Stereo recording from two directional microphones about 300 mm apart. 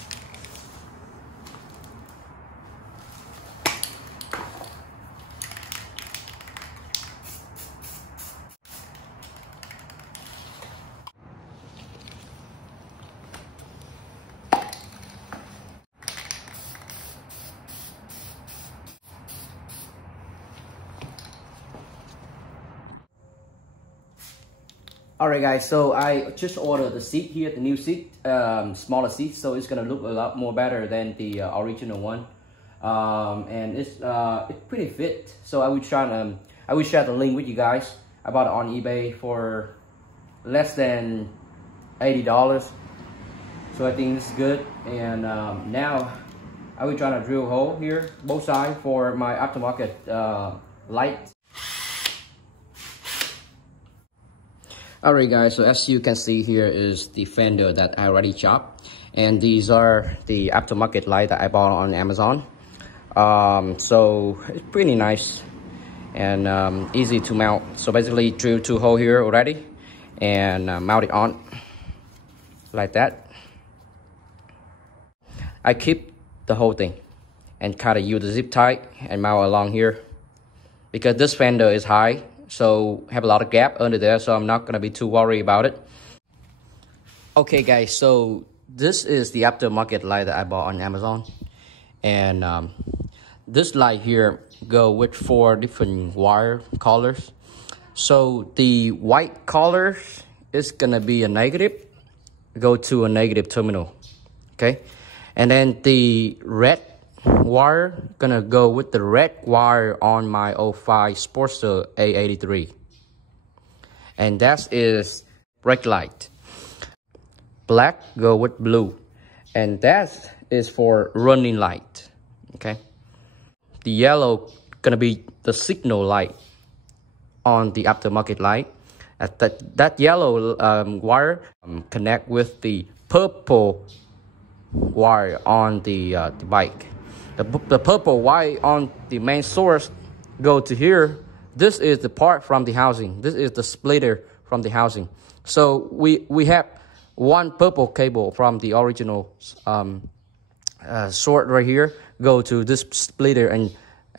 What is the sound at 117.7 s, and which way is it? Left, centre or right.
A man's voice, centre.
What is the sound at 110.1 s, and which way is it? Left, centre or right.
A man's voice, centre.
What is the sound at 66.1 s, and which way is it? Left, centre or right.
Speech, centre.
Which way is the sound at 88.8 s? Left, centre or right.
Centre.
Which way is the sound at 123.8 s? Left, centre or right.
Centre.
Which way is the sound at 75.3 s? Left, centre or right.
Centre.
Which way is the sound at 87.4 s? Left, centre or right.
Right.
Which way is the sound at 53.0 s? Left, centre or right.
Centre.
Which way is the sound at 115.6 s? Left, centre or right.
Centre.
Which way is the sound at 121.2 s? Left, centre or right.
Centre.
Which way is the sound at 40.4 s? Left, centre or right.
Centre.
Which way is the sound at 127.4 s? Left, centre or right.
Centre.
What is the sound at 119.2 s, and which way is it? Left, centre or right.
Speech, centre.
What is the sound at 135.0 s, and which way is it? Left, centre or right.
A man's voice, centre.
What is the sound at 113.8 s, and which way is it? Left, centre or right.
Speech, centre.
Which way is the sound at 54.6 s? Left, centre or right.
Centre.